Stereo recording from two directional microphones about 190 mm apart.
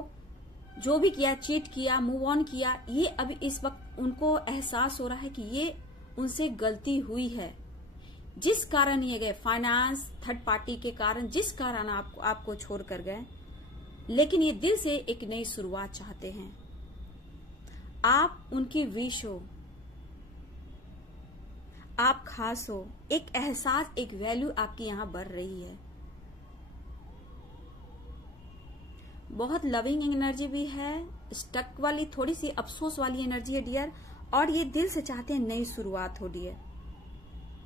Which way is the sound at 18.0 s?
20° left (ahead or behind).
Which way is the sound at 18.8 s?
25° left (ahead or behind).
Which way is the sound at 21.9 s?
15° left (ahead or behind).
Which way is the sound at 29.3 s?
20° left (ahead or behind).